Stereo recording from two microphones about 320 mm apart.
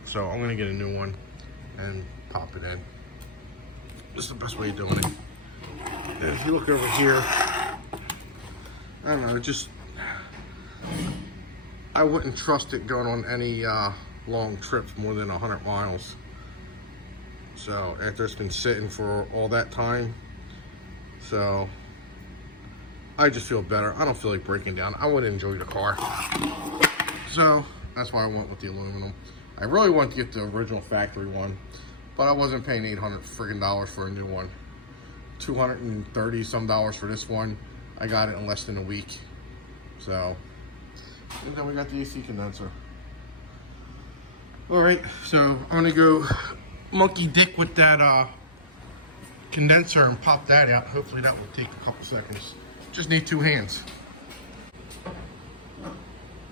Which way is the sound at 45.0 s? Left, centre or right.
Right.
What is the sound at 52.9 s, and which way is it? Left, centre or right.
A man's voice, centre.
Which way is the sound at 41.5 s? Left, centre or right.
Centre.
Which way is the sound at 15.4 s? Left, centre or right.
Right.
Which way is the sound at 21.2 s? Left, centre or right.
Centre.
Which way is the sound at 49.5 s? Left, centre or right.
Right.